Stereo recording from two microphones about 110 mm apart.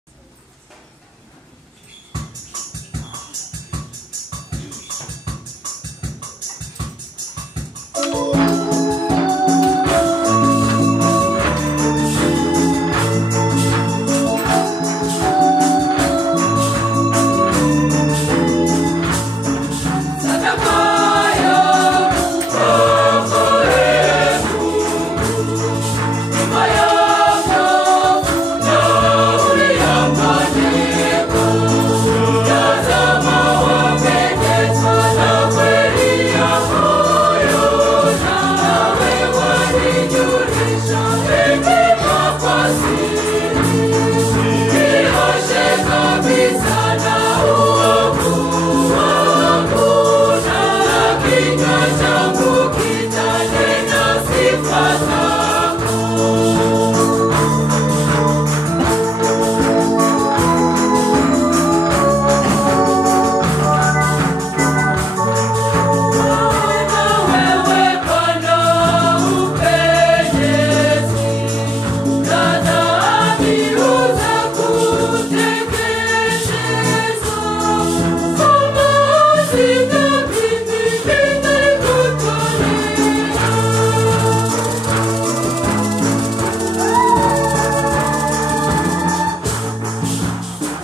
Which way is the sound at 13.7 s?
35° right (ahead or behind).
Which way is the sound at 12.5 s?
40° right (ahead or behind).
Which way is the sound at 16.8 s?
35° right (ahead or behind).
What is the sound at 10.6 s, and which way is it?
Music, 40° right (ahead or behind).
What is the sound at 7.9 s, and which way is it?
Music, 35° right (ahead or behind).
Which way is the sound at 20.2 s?
Centre (ahead or behind).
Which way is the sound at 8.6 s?
40° right (ahead or behind).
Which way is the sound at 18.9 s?
40° right (ahead or behind).